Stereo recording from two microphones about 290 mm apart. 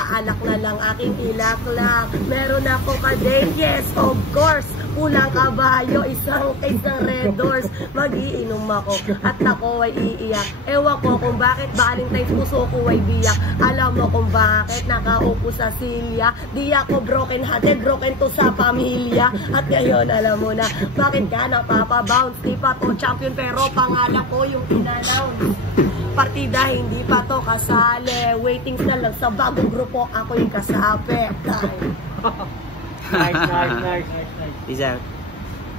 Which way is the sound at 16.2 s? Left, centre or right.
Centre.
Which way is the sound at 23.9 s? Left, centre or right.
Centre.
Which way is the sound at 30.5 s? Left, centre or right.
Centre.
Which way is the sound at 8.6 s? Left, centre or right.
Centre.